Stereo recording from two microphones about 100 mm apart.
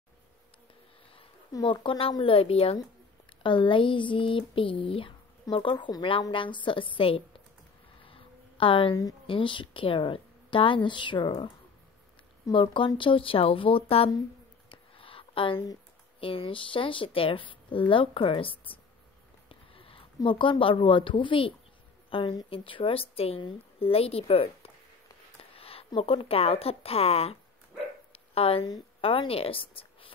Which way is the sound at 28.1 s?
70° left (ahead or behind).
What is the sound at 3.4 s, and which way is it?
Speech, 55° left (ahead or behind).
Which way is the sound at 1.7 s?
60° left (ahead or behind).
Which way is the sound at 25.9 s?
70° left (ahead or behind).